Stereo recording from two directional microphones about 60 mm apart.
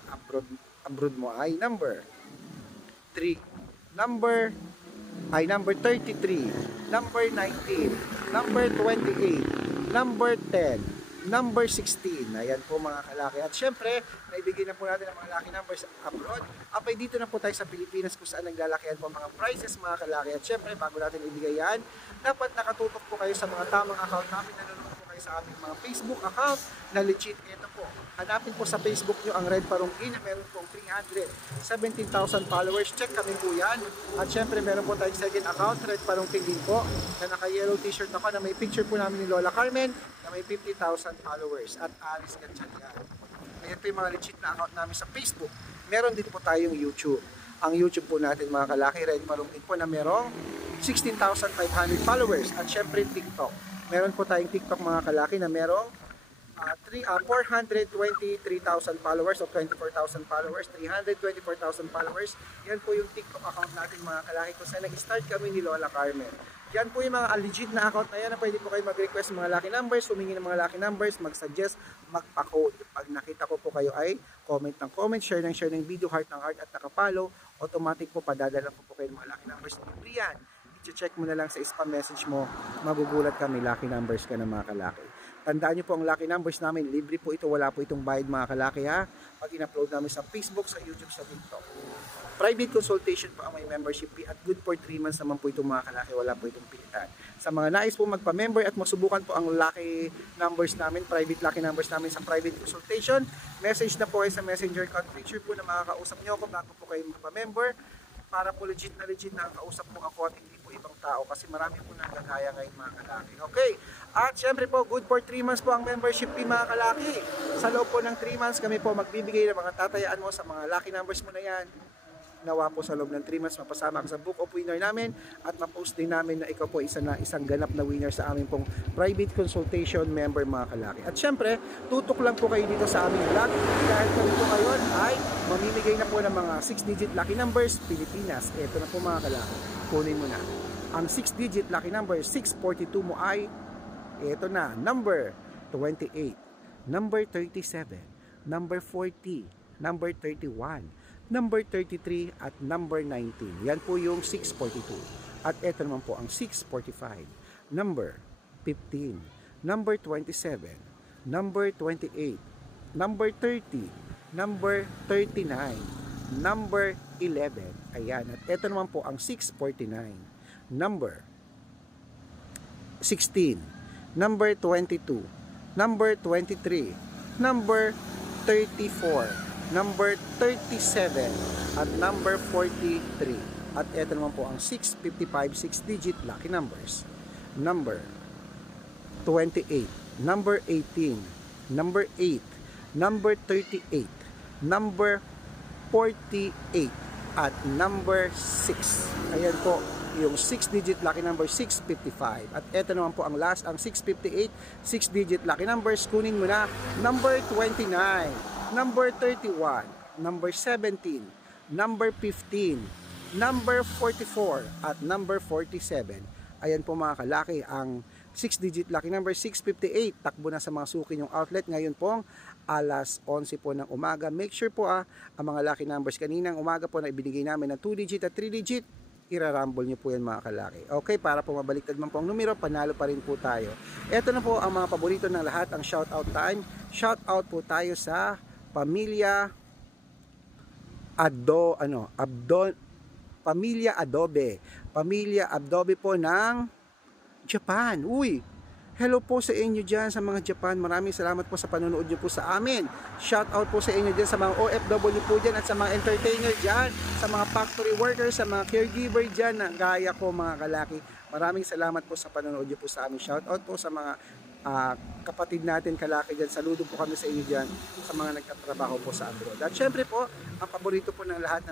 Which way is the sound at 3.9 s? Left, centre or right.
Centre.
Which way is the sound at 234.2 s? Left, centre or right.
Centre.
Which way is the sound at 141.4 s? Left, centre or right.
Right.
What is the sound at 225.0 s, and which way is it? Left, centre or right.
Speech, centre.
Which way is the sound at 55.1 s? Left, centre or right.
Right.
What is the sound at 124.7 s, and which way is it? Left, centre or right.
Speech, right.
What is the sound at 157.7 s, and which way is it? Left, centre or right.
Speech, centre.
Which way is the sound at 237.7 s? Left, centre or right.
Right.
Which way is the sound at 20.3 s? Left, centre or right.
Centre.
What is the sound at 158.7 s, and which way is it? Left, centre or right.
Speech, right.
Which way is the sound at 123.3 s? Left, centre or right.
Right.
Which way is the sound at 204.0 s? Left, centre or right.
Right.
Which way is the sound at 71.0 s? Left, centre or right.
Right.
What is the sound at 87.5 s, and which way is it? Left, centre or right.
Speech, centre.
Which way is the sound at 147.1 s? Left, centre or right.
Right.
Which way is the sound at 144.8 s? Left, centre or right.
Right.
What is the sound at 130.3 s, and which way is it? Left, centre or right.
Speech, centre.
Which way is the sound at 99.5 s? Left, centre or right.
Right.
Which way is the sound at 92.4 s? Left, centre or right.
Right.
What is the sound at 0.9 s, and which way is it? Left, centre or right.
Speech, centre.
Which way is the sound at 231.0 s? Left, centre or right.
Centre.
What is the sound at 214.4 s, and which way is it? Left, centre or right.
Speech, right.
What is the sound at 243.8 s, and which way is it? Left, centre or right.
Speech, centre.